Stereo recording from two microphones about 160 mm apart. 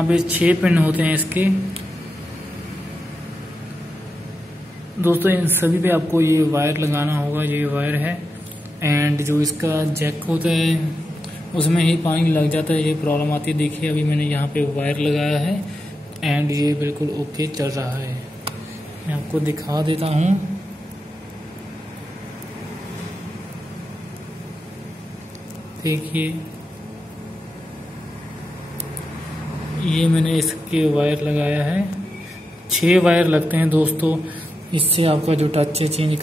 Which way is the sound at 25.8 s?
15° right (ahead or behind).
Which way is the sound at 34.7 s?
35° right (ahead or behind).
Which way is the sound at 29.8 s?
5° left (ahead or behind).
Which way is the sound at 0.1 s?
10° right (ahead or behind).